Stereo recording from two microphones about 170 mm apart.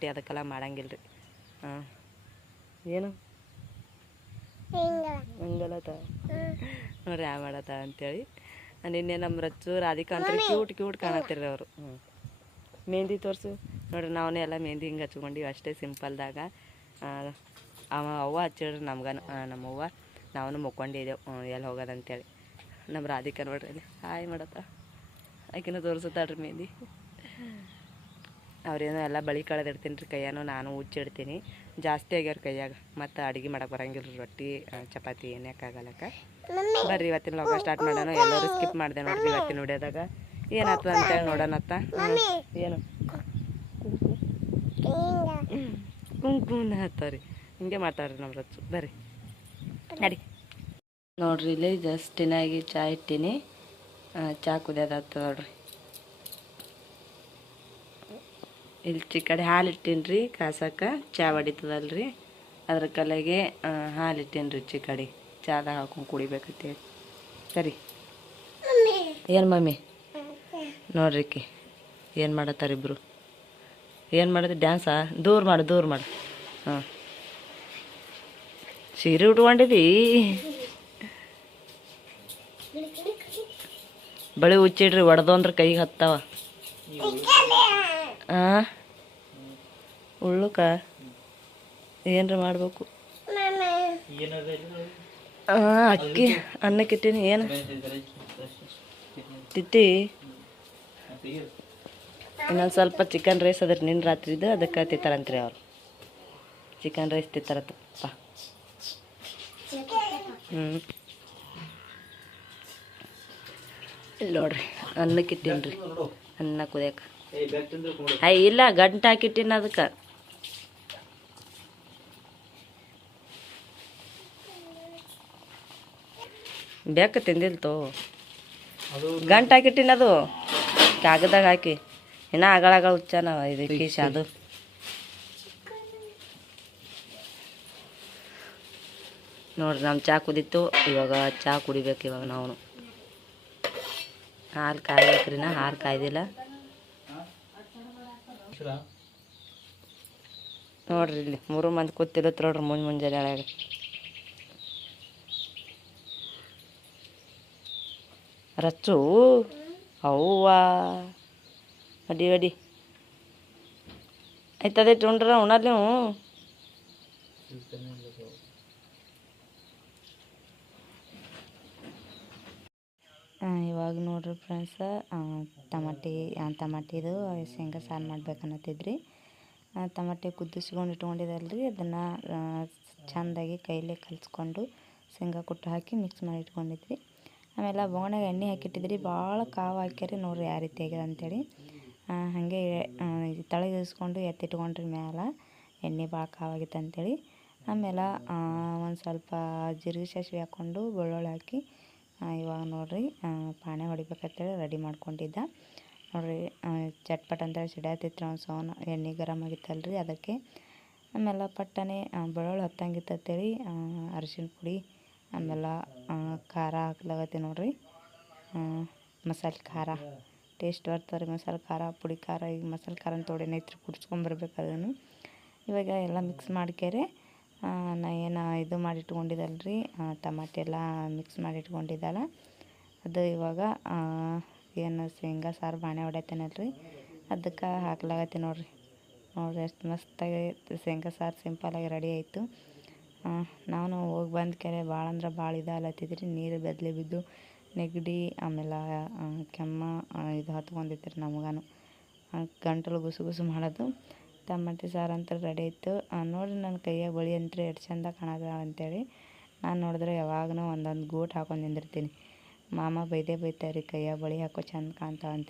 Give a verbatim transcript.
ಹೊಟ್ಟೆ ಅದಕ್ಕೆಲ್ಲ ಮಾಡಂಗಿಲ್ಲ ರೀ. ಹಾಂ ಏನು ಹಂಗಲತ್ತ ನೋಡ್ರಿ ಯಾ ಮಾಡತ್ತ ಅಂತೇಳಿ. ನಿನ್ನೆ ನಮ್ಮ ರಚ್ಚು ರಾಧಿಕಾ ಅಂತ ಕ್ಯೂಟ್ ಕ್ಯೂಟ್ ಕಾಣತ್ತಿರ್ರಿ ಅವರು. ಹ್ಞೂ ಮೆಹಂದಿ ತೋರಿಸು ನೋಡ್ರಿ. ನಾವೇ ಎಲ್ಲ ಮೆಹಂದಿ ಹಿಂಗೆ ಹಚ್ಕೊಂಡಿವಿ ಅಷ್ಟೇ ಸಿಂಪಲ್ದಾಗ. ಅವ ಅವ್ವ ಹಚ್ಚಿಡ್ರಿ ನಮ್ಗೆ, ನಮ್ಮವ್ವ ನಾವು ಮುಕ್ಕೊಂಡಿದ್ದೆವು ಎಲ್ಲಿ ಹೋಗೋದಂತೇಳಿ. ನಮ್ಮ ರಾಧಿಕಾ ನೋಡ್ರಿ ಅಲ್ಲಿ ಹಾಯ್ ಮಾಡತ್ತ, ಆಕಿನೂ ತೋರಿಸುತ್ತಾಳ್ರಿ ಮೆಹಂದಿ. ಅವ್ರೇನೋ ಎಲ್ಲ ಬಳಿ ಕಳೆದಿಡ್ತೀನಿ ರೀ ಕೈಯಾನು, ನಾನು ಹುಚ್ಚಿಡ್ತೀನಿ ಜಾಸ್ತಿ ಆಗ್ಯಾರ ಕೈಯಾಗ. ಮತ್ತು ಅಡುಗೆ ಮಾಡಕ್ಕೆ ಬರಂಗಿಲ್ಲ ರೀ, ರೊಟ್ಟಿ ಚಪಾತಿ ಏನಕ್ಕಾಗಲ್ಲಕ್ಕ. ಬರ್ರಿ ಇವತ್ತಿನ ಲಾಗ ಸ್ಟಾರ್ಟ್ ಮಾಡೋಣ. ಎಲ್ಲರೂ ಸ್ಕಿಪ್ ಮಾಡಿದೆ ನೋಡ್ರಿ ಇವತ್ತಿನ ವಿಡಿಯೋದಾಗ. ಏನಾಗ್ತದ ಅಂತೇಳಿ ನೋಡೋಣತ್ತ. ಏನು ಕುಂಕುನ ಹತ್ತಾರಿ ಹಿಂಗೆ ಮಾಡ್ತಾರ್ರಿ ನಮ್ಮ ರಚ್ಚು. ಬರ್ರಿ ನಡಿ ನೋಡ್ರಿ. ಇಲ್ಲಿ ಜಸ್ಟ್ ಇನ್ನಾಗಿ ಚಹಾ ಇಟ್ಟೀನಿ, ಚಹಾ ಕುದಿಯೋದಾಗ್ತದೆ ನೋಡ್ರಿ. ಇಲ್ಲಿ ಚಿ ಕಡೆ ಹಾಲು ಇಟ್ಟೀನಿ ರೀ ಕಾಸಕ್ಕೆ, ಚಹಾ ಹೊಡಿತದಲ್ರಿ ಅದ್ರ ಕಲೆಗೆ ಹಾಲು ಇಟ್ಟೀನಿ ರೀ. ಚಿ ಕಡೆ ಚಾದಾಗ ಹಾಕೊಂಡು ಕುಡಿಬೇಕಂತೇಳಿ. ಸರಿ ಏನು ಮಮ್ಮಿ ನೋಡ್ರಿಕಿ ಏನು ಮಾಡತ್ತಾರ ಇಬ್ಬರು. ಏನು ಮಾಡೋದು ಡ್ಯಾನ್ಸಾ? ದೂರ ಮಾಡು ದೂರ ಮಾಡು. ಹಾಂ ಸೀರೆ ಉಟ್ಕೊಂಡಿದ್ದೀ, ಬಳಿ ಹುಚ್ಚಿಡ್ರಿ ಒಡೆದು ಅಂದ್ರೆ ಕೈಗೆ ಹತ್ತಾವ. ಹಾಂ ಉಳ್ಳುಕ ಏನ್ರ ಮಾಡ್ಬೇಕು. ಹಾಂ ಅಕ್ಕಿ ಅನ್ನಕ್ಕಿಟ್ಟೀನಿ. ಏನು ತಿತ್ತಿ ಇನ್ನೊಂದು ಸ್ವಲ್ಪ ಚಿಕನ್ ರೈಸ್ ಅದ್ರಿ ನಿನ್ನ ರಾತ್ರಿದು, ಅದಕ್ಕೆ ತಿಂತಾರಂತ್ರಿ ಅವ್ರು. Chicken rice ತಿಂತಾರತ್ತಪ್ಪ. ಹ್ಞೂ ಇಲ್ಲಿ ನೋಡ್ರಿ ಅನ್ನಕ್ಕೆ ಇಟ್ಟೀನಿ ರೀ, ಅನ್ನ ಕುದಿಯಕ್ಕೆ. ಅಯ್ಯ ಇಲ್ಲ ಗಂಟು ಹಾಕಿಟ್ಟಿನ ಅದಕ್ಕೆ. ಬೆಕ್ಕ ತಿಂದಿಲ್ತೋ, ಗಂಟು ಹಾಕಿಟ್ಟಿನ ಅದು ಕಾಗದಾಗ ಹಾಕಿ. ಇನ್ನು ಆಗಳ ಆಗಳ ಹುಚ್ಚಾನ ಇದು ಕೀಶ ಅದು. ನೋಡ್ರಿ ನಮ್ಮ ಚಹಾ ಕುದಿತ್ತು, ಇವಾಗ ಚಹಾ ಕುಡಿಬೇಕು ಇವಾಗ ನಾವು. ಹಾಲು ಕಾಯ್ಬೇಕ್ರಿ, ನಾ ಹಾಲು ಕಾಯ್ದಿಲ್ಲ ನೋಡ್ರಿ. ಇಲ್ಲಿ ಮೂರು ಮಂದಿ ಕೂತಿರುತ್ತೆ ನೋಡ್ರಿ ಮುಂಜೆ ಮುಂಜಾನೆ ಒಳಗೆ. ರಚ್ಚು ಅವ್ವ ಅಡಿ ಅಡಿ ಆಯ್ತದೆ ತುಂಡ್ರ ಉಣ್ಣಲ್ಲಿ ನೀವು. ಇವಾಗ ನೋಡ್ರಿ ಫ್ರೆಂಡ್ಸ, ಟಮಾಟಿ ಟಮಾಟಿದು ಶೇಂಗಾ ಸಾರು ಮಾಡ್ಬೇಕನ್ನತ್ತಿದ್ರಿ. ಟಮಾಟಿ ಕುದಿಸ್ಕೊಂಡು ಇಟ್ಕೊಂಡಿದ್ದಲ್ರಿ, ಅದನ್ನು ಚೆಂದಾಗಿ ಕೈಲೇ ಕಲಿಸ್ಕೊಂಡು ಶೇಂಗಾ ಕುಟ್ಟು ಹಾಕಿ ಮಿಕ್ಸ್ ಮಾಡಿ ಇಟ್ಕೊಂಡಿದ್ರಿ. ಆಮೇಲೆ ಬೋಗಣಾಗ ಎಣ್ಣೆ ಹಾಕಿಟ್ಟಿದ್ರಿ, ಭಾಳ ಕಾವು ಹಾಕ್ಯಾರಿ ನೋಡ್ರಿ ಯಾವ ರೀತಿ ಆಗಿದೆ ಅಂಥೇಳಿ. ಹಾಗೆ ತಳಗೆ ಇಸ್ಕೊಂಡು ಎತ್ತಿಟ್ಕೊಂಡ್ರಿ ಮ್ಯಾಲೆ, ಎಣ್ಣೆ ಭಾಳ ಕಾವಾಗಿತ್ತು ಅಂಥೇಳಿ. ಆಮೇಲೆ ಒಂದು ಸ್ವಲ್ಪ ಜೀರಿಗೆ ಸಾಸಿವೆ ಹಾಕ್ಕೊಂಡು ಬೆಳ್ಳುಳ್ಳಿ ಹಾಕಿ ಇವಾಗ ನೋಡ್ರಿ ಪಾಣೆ ಹೊಡಿಬೇಕಂತೇಳಿ ರೆಡಿ ಮಾಡ್ಕೊಂಡಿದ್ದ ನೋಡ್ರಿ. ಚಟ್ಪಟ್ ಅಂತೇಳಿ ಸಿಡಾತಿತ್ತು ಒಂದು ಸೌನ್, ಎಣ್ಣೆ ಗರಮ್ ಆಗಿತ್ತಲ್ರಿ ಅದಕ್ಕೆ. ಆಮೇಲೆ ಪಟ್ಟನೆ ಬೆಳ್ಳುಳ್ಳಿ ಹತ್ತಂಗಿತ್ತು ಅಂತೇಳಿ ಅರಿಶಿನ ಪುಡಿ, ಆಮೇಲೆ ಖಾರ ಹಾಕ್ಲಾಗತ್ತೆ ನೋಡ್ರಿ. ಮಸಾಲೆ ಖಾರ ಟೇಸ್ಟ್ ಬರ್ತಾರೆ, ಮಸಾಲೆ ಖಾರ ಪುಡಿ ಖಾರ. ಈಗ ಮಸಾಲೆ ಖಾರ ಅಂತ ತೊಡೆ ನೈತ್ರಿ ಕುಡ್ಸ್ಕೊಂಬರ್ಬೇಕು ಅದನ್ನು. ಇವಾಗ ಎಲ್ಲ ಮಿಕ್ಸ್ ಮಾಡ್ಕ್ಯಾರೆ ನಾ ಏನು ಇದು ಮಾಡಿಟ್ಕೊಂಡಿದ್ದಲ್ರಿ ಟಮಾಟೆ ಎಲ್ಲ ಮಿಕ್ಸ್ ಮಾಡಿಟ್ಕೊಂಡಿದ್ದಲ್ಲ ಅದು ಇವಾಗ ಏನು ಶೇಂಗಾ ಸಾರು ಬಾಣೆ ಹೊಡ್ಯತ್ತೇನಲ್ರಿ ಅದಕ್ಕೆ ಹಾಕ್ಲಾಗತ್ತೆ ನೋಡ್ರಿ. ನೋಡ್ರಿ ಎಷ್ಟು ಮಸ್ತಾಗಿ ಶೇಂಗಾ ಸಾರು ಸಿಂಪಲಾಗಿ ರೆಡಿ ಆಯಿತು. ನಾನು ಹೋಗಿ ಬಂದ ಕೆರೆ ಭಾಳ ಅಂದ್ರೆ ಭಾಳ ಇದಾಲತ್ತಿದ್ರಿ, ನೀರು ಬೆದಲಿ ಬಿದ್ದು ನೆಗಡಿ ಆಮೇಲೆ ಕೆಮ್ಮ ಇದು ಹತ್ಕೊಂಡಿತ್ತು ನಮಗಾನು, ಗಂಟಲು ಗುಸು ಗುಸು ಮಾಡೋದು. ಟಮಾಟಿ ಸಾರು ಅಂತ ರೆಡಿ ಇತ್ತು ನೋಡಿರಿ. ನನ್ನ ಕೈಯಾಗ ಬಳಿ ಅಂತೂ ಎಷ್ಟು ಚಂದ ಕಾಣೋದು ಅಂತೇಳಿ ನಾನು ನೋಡಿದ್ರೆ ಯಾವಾಗೂ ಒಂದೊಂದು ಗೋಟ್ ಹಾಕೊಂಡು ನಿಂದಿರ್ತೀನಿ. ಮಾಮ ಬೈದೇ ಬೈತಾರೆ ಕೈಯಾಗ ಬಳಿ ಹಾಕೋ ಚಂದ ಕಾಣ್ತಾವ ಅಂತ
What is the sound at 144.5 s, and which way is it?
Dishes, 5° right (ahead or behind).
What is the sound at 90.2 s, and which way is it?
Speech, 5° right (ahead or behind).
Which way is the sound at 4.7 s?
20° right (ahead or behind).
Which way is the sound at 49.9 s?
25° right (ahead or behind).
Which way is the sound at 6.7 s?
5° left (ahead or behind).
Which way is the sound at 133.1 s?
15° right (ahead or behind).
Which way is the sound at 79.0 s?
5° right (ahead or behind).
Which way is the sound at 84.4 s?
Centre (ahead or behind).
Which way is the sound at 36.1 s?
15° right (ahead or behind).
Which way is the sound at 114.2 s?
Centre (ahead or behind).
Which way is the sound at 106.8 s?
Centre (ahead or behind).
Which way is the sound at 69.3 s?
30° right (ahead or behind).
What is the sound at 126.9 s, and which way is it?
Speech, 5° right (ahead or behind).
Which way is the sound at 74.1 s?
5° right (ahead or behind).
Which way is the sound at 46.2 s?
Centre (ahead or behind).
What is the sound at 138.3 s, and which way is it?
Ratchet, centre (ahead or behind).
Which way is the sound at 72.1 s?
10° right (ahead or behind).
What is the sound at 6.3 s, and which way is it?
Speech, 10° right (ahead or behind).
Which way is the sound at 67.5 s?
Centre (ahead or behind).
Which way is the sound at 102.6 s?
5° right (ahead or behind).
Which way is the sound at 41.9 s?
15° right (ahead or behind).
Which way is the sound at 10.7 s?
Centre (ahead or behind).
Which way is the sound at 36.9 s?
Centre (ahead or behind).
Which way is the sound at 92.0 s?
10° right (ahead or behind).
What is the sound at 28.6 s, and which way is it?
Speech, 5° left (ahead or behind).